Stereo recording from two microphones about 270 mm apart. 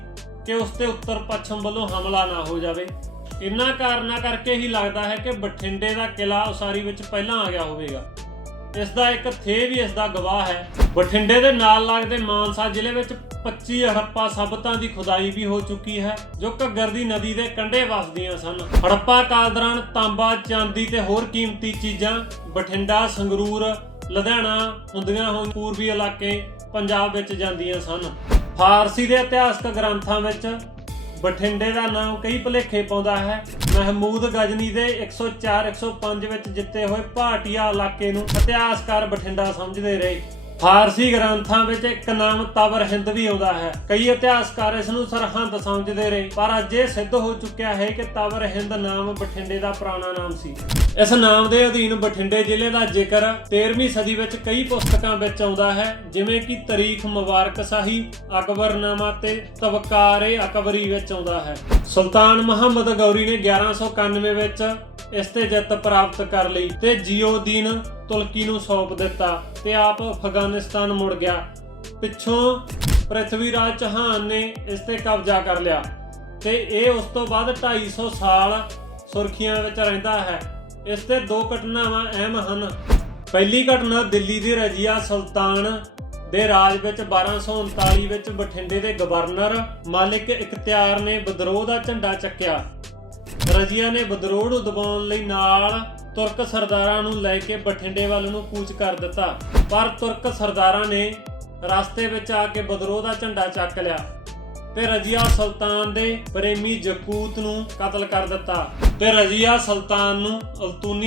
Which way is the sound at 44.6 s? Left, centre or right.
Centre.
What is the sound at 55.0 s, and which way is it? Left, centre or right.
Speech, centre.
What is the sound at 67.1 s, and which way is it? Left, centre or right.
Speech, centre.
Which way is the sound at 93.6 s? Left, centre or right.
Centre.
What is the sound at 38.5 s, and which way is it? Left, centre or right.
Speech, centre.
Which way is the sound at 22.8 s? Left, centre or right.
Centre.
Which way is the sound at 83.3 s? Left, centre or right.
Centre.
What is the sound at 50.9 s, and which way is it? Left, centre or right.
Speech, centre.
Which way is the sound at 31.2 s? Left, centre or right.
Centre.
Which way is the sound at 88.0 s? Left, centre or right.
Centre.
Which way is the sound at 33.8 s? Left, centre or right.
Centre.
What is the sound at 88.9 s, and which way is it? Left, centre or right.
Speech, centre.